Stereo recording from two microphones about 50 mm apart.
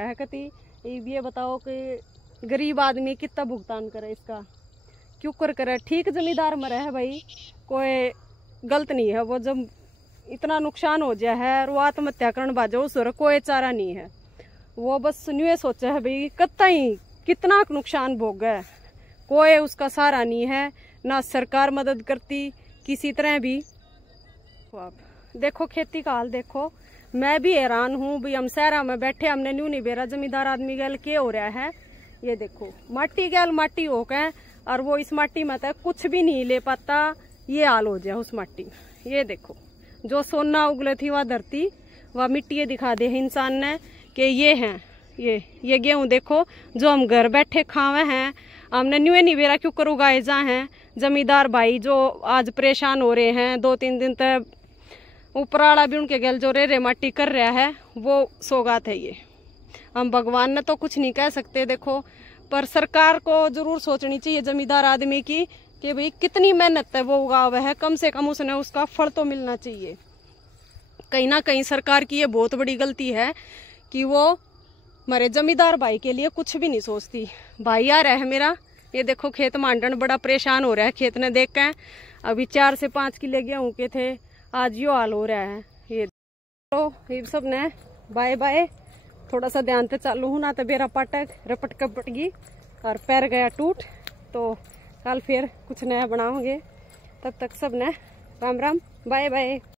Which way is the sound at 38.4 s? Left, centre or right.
Centre.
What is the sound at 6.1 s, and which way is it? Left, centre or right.
Speech, centre.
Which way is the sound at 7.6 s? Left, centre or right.
Right.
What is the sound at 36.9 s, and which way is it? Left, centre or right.
Speech, left.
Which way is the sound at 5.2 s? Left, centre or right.
Right.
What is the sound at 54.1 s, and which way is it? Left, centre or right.
Speech, centre.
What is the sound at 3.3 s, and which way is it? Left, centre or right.
Speech, centre.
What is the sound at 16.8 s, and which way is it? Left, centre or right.
Speech, centre.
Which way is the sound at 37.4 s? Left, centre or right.
Left.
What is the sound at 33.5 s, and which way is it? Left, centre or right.
Speech, left.